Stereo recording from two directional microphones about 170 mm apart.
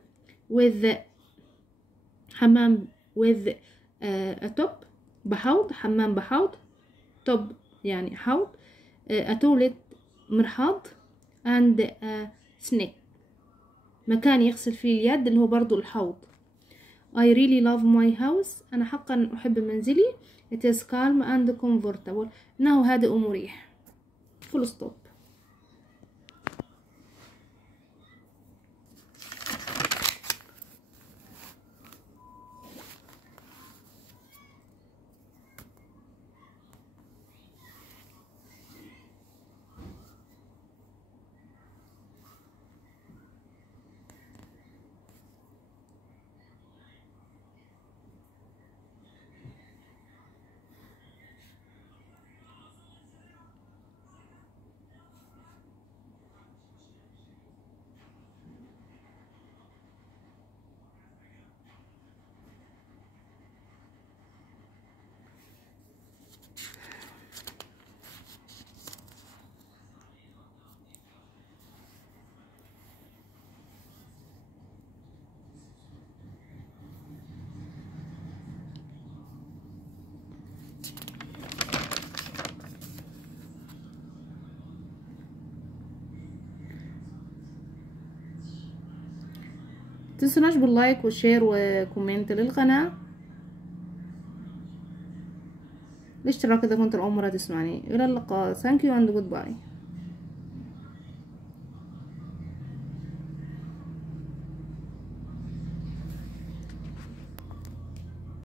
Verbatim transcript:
with حمام with uh, a top بحوض، حمام بحوض، top يعني حوض، uh, a toilet مرحاض، and a snake مكان يغسل فيه اليد اللي هو برضو الحوض. I really love my house أنا حقا أحب منزلي. It is calm and comfortable إنه هادئ ومريح. full stop. متنسوناش باللايك والشير وكومنت للقناة، الاشتراك اذا كنت اول مرة تسمعني. الى اللقاء. Thank you and goodbye.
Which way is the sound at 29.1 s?
25° left (ahead or behind).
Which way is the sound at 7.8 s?
5° left (ahead or behind).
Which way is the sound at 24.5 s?
10° left (ahead or behind).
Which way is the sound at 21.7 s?
5° left (ahead or behind).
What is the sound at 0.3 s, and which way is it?
Speech, 5° left (ahead or behind).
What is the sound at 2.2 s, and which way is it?
A woman's voice, 5° left (ahead or behind).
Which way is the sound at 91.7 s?
20° left (ahead or behind).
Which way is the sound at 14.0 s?
5° left (ahead or behind).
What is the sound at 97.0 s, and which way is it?
A woman's voice, 20° left (ahead or behind).